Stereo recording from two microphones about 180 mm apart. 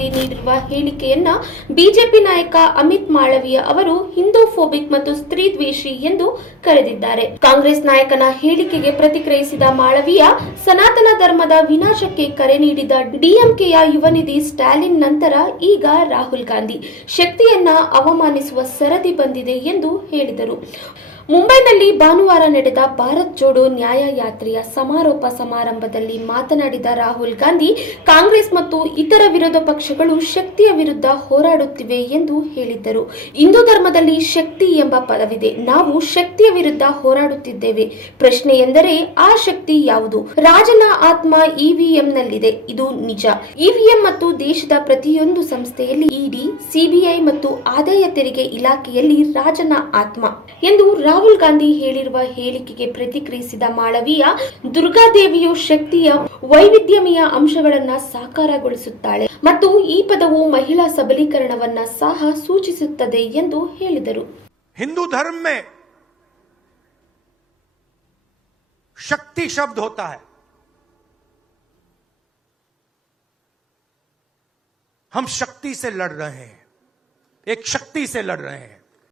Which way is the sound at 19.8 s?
50° left (ahead or behind).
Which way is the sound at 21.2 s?
45° left (ahead or behind).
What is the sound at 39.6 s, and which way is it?
A woman's voice, 50° left (ahead or behind).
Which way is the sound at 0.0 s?
45° left (ahead or behind).